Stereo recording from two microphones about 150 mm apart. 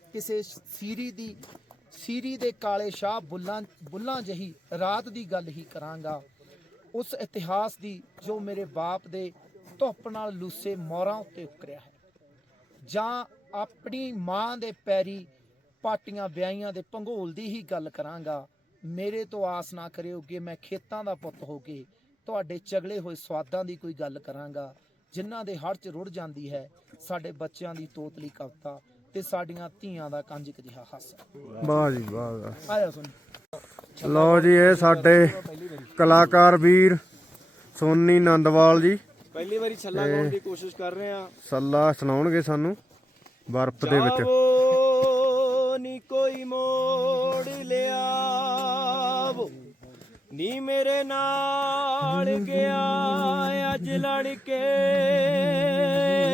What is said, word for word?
ਕਿਸੇ ਸੀਰੀ ਦੀ ਸੀਰੀ ਦੇ ਕਾਲੇ ਸ਼ਾਹ ਬੁੱਲਾਂ ਬੁੱਲਾਂ ਜਿਹੀ ਰਾਤ ਦੀ ਗੱਲ ਹੀ ਕਰਾਂਗਾ। ਉਸ ਇਤਿਹਾਸ ਦੀ ਜੋ ਮੇਰੇ ਬਾਪ ਦੇ ਧੁੱਪ ਨਾਲ ਲੂਸੇ ਮੋਹਰਾਂ ਉੱਤੇ ਉਕਰਿਆ ਹੈ, ਜਾਂ ਆਪਣੀ ਮਾਂ ਦੇ ਪੈਰੀ ਪਾਟੀਆਂ ਵਿਆਹੀਆਂ ਦੇ ਭੰਗੋਲ ਦੀ ਹੀ ਗੱਲ ਕਰਾਂਗਾ। ਮੇਰੇ ਤੋਂ ਆਸ ਨਾ ਕਰਿਓ ਕਿ ਮੈਂ ਖੇਤਾਂ ਦਾ ਪੁੱਤ ਹੋ ਕੇ ਤੁਹਾਡੇ ਚਗਲੇ ਹੋਏ ਸਵਾਦਾਂ ਦੀ ਕੋਈ ਗੱਲ ਕਰਾਂਗਾ, ਜਿਨ੍ਹਾਂ ਦੇ ਹੜ 'ਚ ਰੁੜ ਜਾਂਦੀ ਹੈ ਸਾਡੇ ਬੱਚਿਆਂ ਦੀ ਤੋਤਲੀ ਕਵਿਤਾ ਤੇ ਸਾਡੀਆਂ ਧੀਆਂ ਦਾ ਕੰਜਕ ਜਿਹਾ ਹਾਸਾ। ਵਾਹ ਜੀ ਵਾਹ। ਆਇਆ ਸੁਣ ਲਓ ਜੀ, ਇਹ ਸਾਡੇ ਕਲਾਕਾਰ ਵੀਰ ਸੋਨੀ ਨੰਦਵਾਲ ਜੀ ਪਹਿਲੀ ਵਾਰੀ ਛੱਲਾ ਗਾਉਣ ਦੀ ਕੋਸ਼ਿਸ਼ ਕਰ ਰਹੇ ਆ। ਛੱਲਾ ਸੁਣਾਉਣਗੇ ਸਾਨੂੰ ਬਰਫ਼ ਦੇ ਵਿੱਚ। ਨੀ ਕੋਈ ਮੋੜ ਲਿਆਵੋ ਨੀ ਮੇਰੇ ਨਾਲ ਗਿਆ ਅੱਜ ਲੜ ਕੇ।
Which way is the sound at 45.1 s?
20° left (ahead or behind).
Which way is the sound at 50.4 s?
15° left (ahead or behind).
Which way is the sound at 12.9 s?
5° left (ahead or behind).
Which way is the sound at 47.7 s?
20° left (ahead or behind).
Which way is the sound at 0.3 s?
25° left (ahead or behind).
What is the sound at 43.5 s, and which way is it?
A man's voice, 10° left (ahead or behind).